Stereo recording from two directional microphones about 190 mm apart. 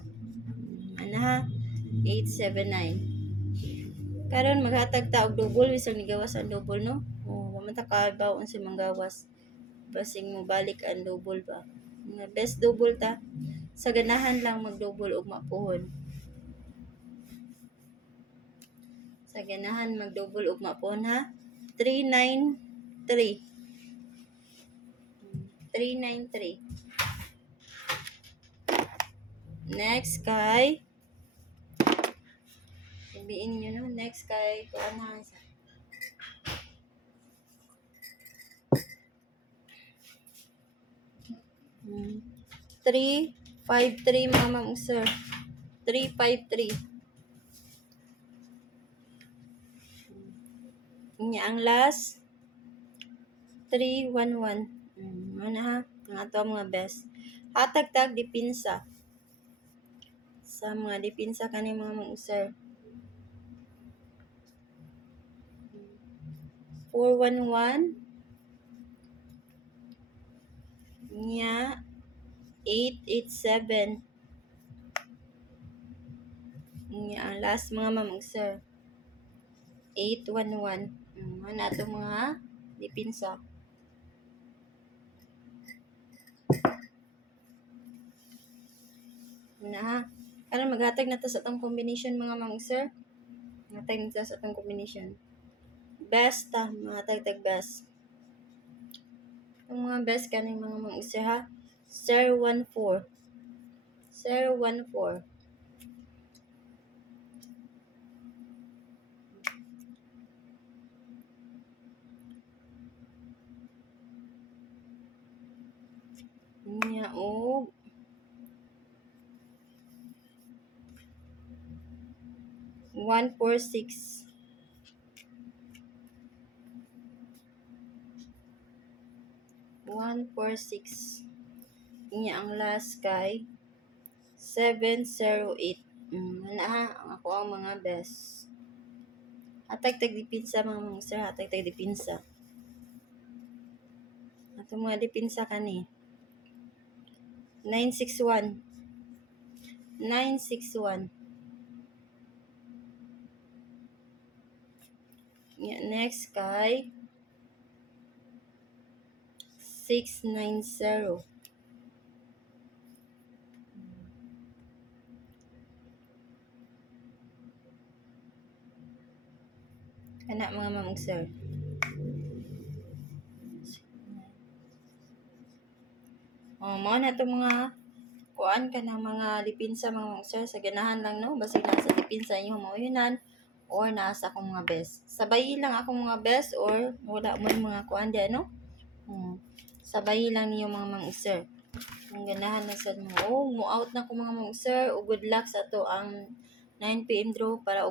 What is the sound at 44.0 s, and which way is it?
Speech, 25° right (ahead or behind).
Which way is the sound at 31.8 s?
35° right (ahead or behind).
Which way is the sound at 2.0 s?
35° right (ahead or behind).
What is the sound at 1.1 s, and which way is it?
Music, 35° right (ahead or behind).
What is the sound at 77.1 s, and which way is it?
Speech, 30° right (ahead or behind).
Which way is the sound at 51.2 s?
30° right (ahead or behind).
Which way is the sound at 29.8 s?
35° right (ahead or behind).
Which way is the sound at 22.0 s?
35° right (ahead or behind).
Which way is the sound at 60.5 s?
30° right (ahead or behind).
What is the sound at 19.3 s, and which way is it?
A woman's voice, 35° right (ahead or behind).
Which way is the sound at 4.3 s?
35° right (ahead or behind).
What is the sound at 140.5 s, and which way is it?
Speech, 30° right (ahead or behind).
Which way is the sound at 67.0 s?
30° right (ahead or behind).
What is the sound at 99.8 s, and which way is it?
A woman's voice, 30° right (ahead or behind).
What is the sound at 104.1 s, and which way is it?
A woman's voice, 30° right (ahead or behind).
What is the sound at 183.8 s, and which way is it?
A woman's voice, 30° right (ahead or behind).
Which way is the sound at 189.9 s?
25° right (ahead or behind).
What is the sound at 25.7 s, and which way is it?
Speech, 35° right (ahead or behind).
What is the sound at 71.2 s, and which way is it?
A woman's voice, 30° right (ahead or behind).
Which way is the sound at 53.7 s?
30° right (ahead or behind).